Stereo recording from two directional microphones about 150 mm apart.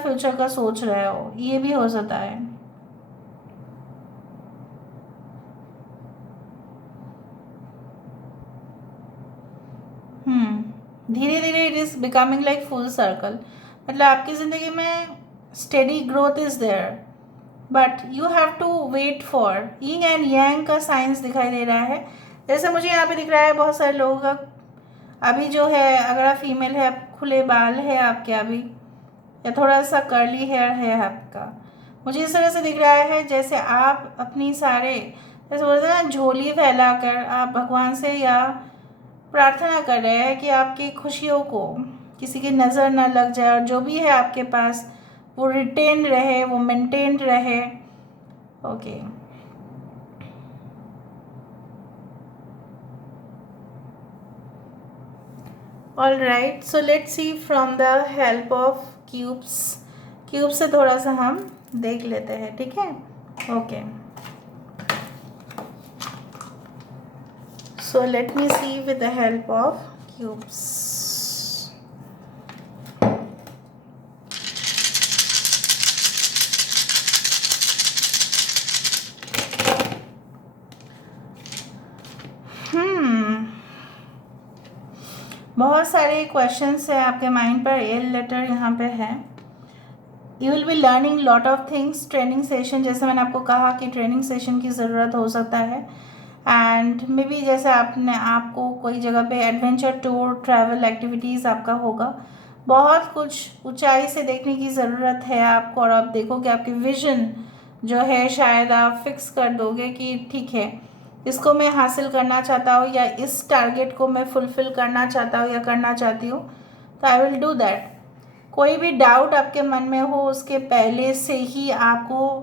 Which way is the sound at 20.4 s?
30° right (ahead or behind).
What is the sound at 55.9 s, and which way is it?
A woman's voice, 5° right (ahead or behind).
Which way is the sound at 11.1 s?
30° right (ahead or behind).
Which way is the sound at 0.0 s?
30° right (ahead or behind).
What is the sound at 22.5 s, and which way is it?
A woman's voice, 15° right (ahead or behind).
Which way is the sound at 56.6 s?
30° right (ahead or behind).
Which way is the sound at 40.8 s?
30° right (ahead or behind).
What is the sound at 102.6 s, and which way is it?
A woman's voice, 30° right (ahead or behind).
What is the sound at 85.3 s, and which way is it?
A woman's voice, 30° right (ahead or behind).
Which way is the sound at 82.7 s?
30° right (ahead or behind).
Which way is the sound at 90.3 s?
30° right (ahead or behind).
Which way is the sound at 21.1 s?
30° right (ahead or behind).